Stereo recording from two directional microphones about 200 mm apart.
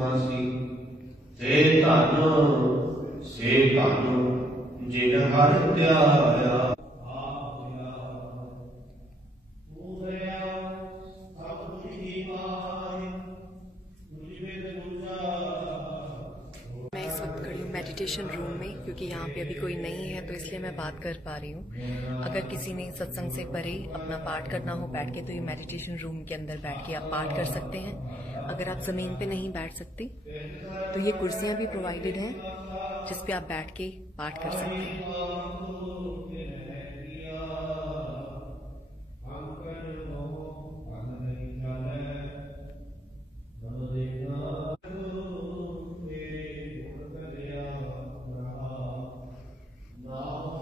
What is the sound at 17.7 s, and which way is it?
A woman's voice, centre (ahead or behind).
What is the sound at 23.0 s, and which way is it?
A man's voice, 5° left (ahead or behind).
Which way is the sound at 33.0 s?
10° left (ahead or behind).